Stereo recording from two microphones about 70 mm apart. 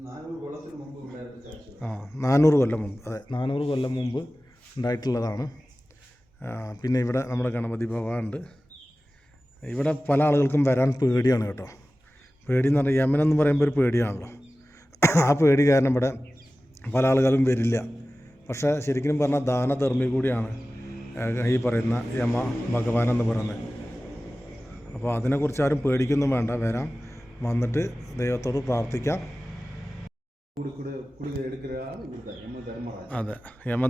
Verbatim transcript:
ആ നാനൂറ് കൊല്ലം മുമ്പ് അതെ നാനൂറ് കൊല്ലം മുമ്പ് ഉണ്ടായിട്ടുള്ളതാണ്. പിന്നെ ഇവിടെ നമ്മുടെ ഗണപതി ഭവൻ ഉണ്ട്. ഇവിടെ പല ആളുകൾക്കും വരാൻ പേടിയാണ് കേട്ടോ. പേടി എന്ന് പറഞ്ഞാൽ യമൻ എന്ന് പറയുമ്പോൾ ഒരു പേടിയാണല്ലോ. ആ പേടി കാരണം ഇവിടെ പല ആളുകളും വരില്ല. പക്ഷേ ശരിക്കും പറഞ്ഞാൽ ദാനധർമ്മി കൂടിയാണ് ഈ പറയുന്ന യമ ഭഗവാൻ എന്ന് പറയുന്നത്. അപ്പോൾ അതിനെക്കുറിച്ച് ആരും പേടിക്കൊന്നും വേണ്ട, വരാം, വന്നിട്ട് ദൈവത്തോട് പ്രാർത്ഥിക്കാം. അതെ യമ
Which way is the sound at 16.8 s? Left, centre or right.
Left.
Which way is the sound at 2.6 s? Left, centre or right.
Left.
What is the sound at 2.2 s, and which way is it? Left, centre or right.
Speech, left.